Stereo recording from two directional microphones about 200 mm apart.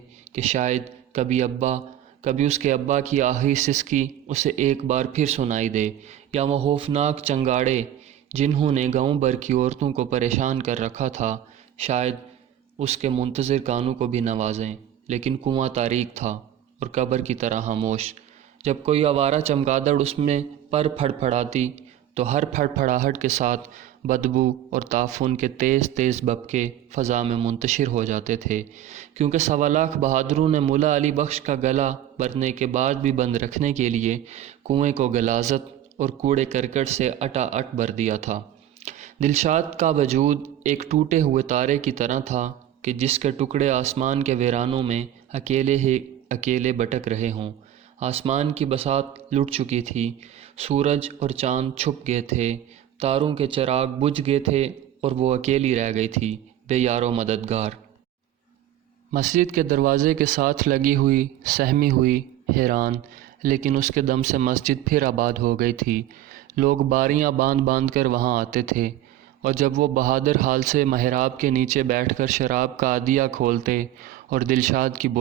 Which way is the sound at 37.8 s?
35° right (ahead or behind).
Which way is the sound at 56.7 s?
35° right (ahead or behind).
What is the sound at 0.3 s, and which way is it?
Speech, 35° right (ahead or behind).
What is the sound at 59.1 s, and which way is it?
A man's voice, 40° right (ahead or behind).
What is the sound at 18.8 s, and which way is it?
A man's voice, 30° right (ahead or behind).